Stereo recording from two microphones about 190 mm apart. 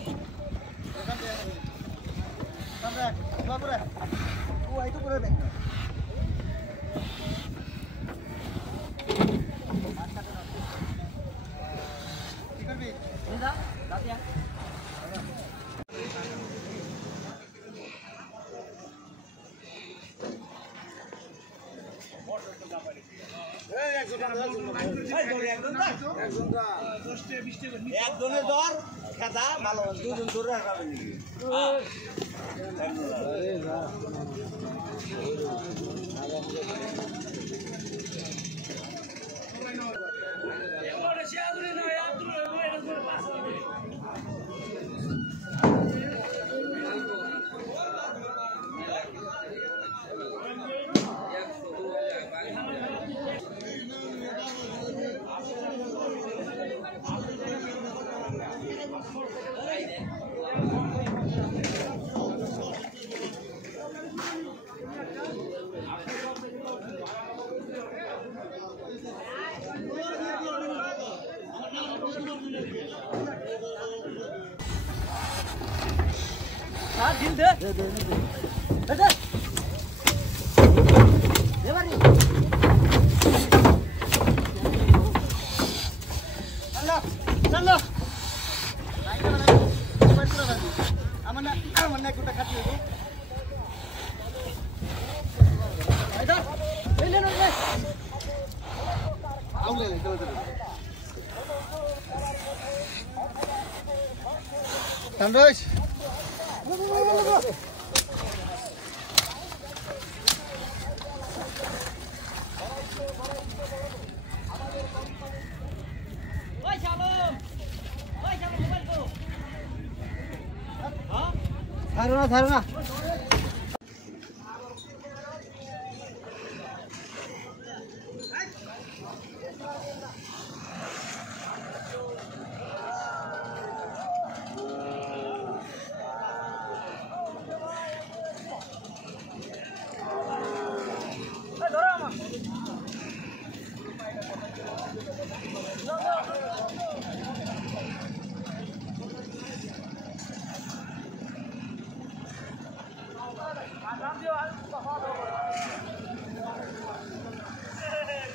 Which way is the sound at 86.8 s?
Centre (ahead or behind).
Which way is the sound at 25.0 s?
50° right (ahead or behind).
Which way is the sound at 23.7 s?
45° left (ahead or behind).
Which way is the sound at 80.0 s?
Centre (ahead or behind).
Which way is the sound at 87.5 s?
Centre (ahead or behind).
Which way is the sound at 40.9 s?
50° right (ahead or behind).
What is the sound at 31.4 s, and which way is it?
Speech, 30° left (ahead or behind).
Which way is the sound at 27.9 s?
30° right (ahead or behind).